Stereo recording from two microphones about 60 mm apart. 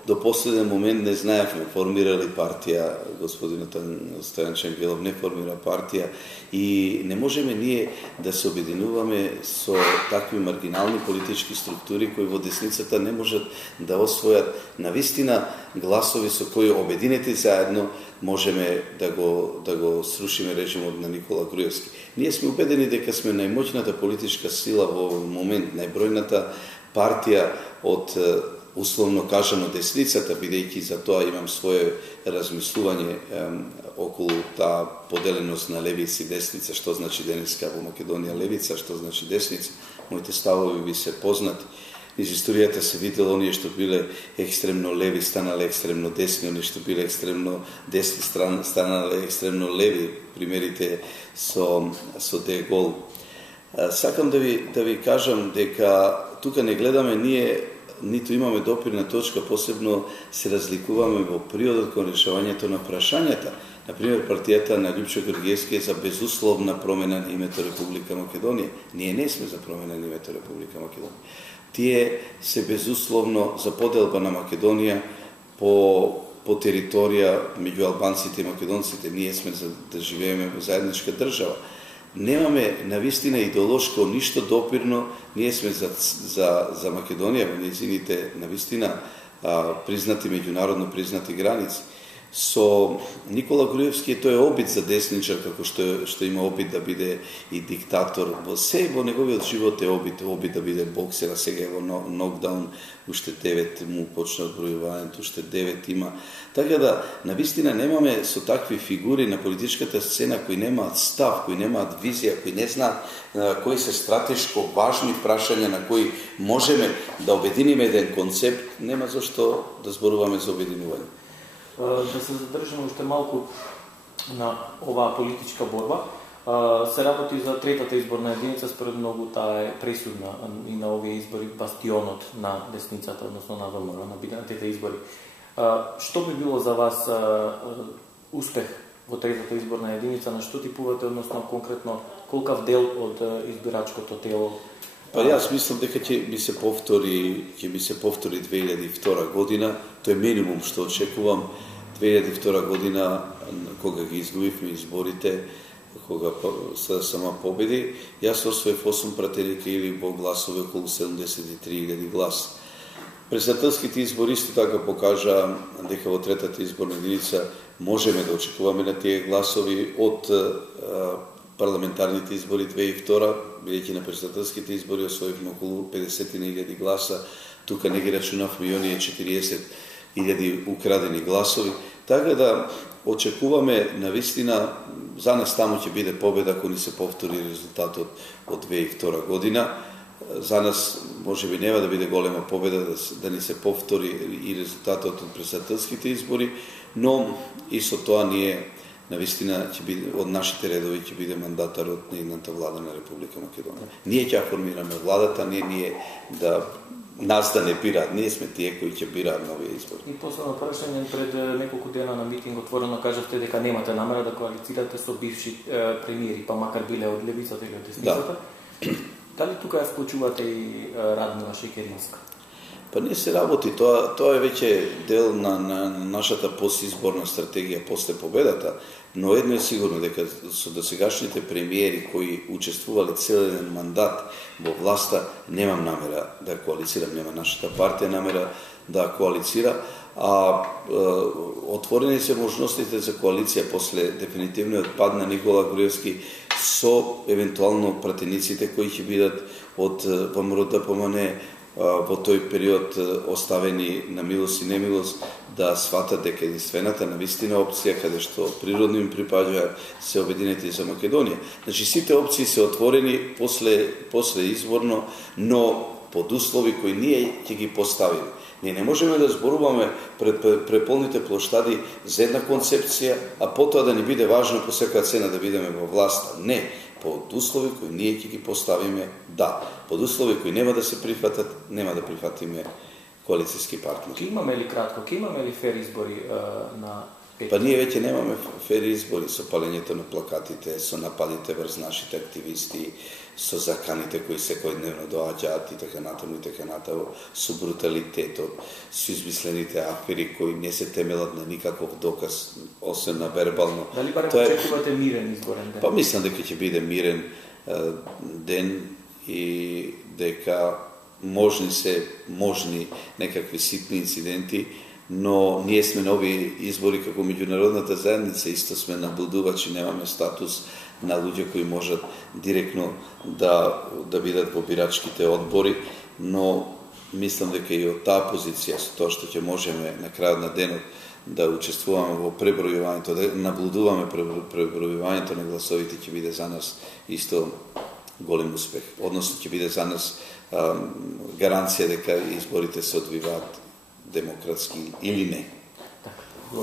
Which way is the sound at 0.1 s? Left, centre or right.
Centre.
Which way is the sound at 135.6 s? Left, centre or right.
Left.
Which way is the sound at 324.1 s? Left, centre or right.
Centre.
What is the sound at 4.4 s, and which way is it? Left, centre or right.
Speech, centre.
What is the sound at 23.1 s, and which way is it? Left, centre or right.
Speech, centre.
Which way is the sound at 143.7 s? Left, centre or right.
Left.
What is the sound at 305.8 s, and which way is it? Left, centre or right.
Speech, centre.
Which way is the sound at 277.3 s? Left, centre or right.
Centre.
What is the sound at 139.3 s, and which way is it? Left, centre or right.
Speech, left.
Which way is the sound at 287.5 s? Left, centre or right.
Centre.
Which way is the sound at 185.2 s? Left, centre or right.
Centre.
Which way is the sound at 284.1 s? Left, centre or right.
Left.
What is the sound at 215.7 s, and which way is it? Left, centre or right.
Speech, left.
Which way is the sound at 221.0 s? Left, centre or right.
Left.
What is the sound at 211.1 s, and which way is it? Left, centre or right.
Speech, left.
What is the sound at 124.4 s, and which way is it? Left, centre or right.
A man's voice, left.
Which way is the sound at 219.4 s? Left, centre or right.
Left.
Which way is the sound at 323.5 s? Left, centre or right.
Centre.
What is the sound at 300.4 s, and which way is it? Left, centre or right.
Speech, centre.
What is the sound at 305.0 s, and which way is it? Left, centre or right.
Speech, left.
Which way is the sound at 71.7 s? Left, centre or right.
Centre.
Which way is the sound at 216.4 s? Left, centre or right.
Left.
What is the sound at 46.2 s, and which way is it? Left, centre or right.
Speech, centre.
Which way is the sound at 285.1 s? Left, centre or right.
Left.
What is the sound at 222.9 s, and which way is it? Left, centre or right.
Speech, centre.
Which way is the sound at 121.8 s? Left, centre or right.
Left.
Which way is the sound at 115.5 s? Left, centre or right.
Centre.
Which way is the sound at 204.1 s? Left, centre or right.
Centre.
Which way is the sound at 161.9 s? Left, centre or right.
Centre.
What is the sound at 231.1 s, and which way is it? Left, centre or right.
Speech, centre.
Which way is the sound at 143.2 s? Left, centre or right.
Left.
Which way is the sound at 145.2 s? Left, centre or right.
Centre.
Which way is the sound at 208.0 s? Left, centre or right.
Centre.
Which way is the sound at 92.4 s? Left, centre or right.
Centre.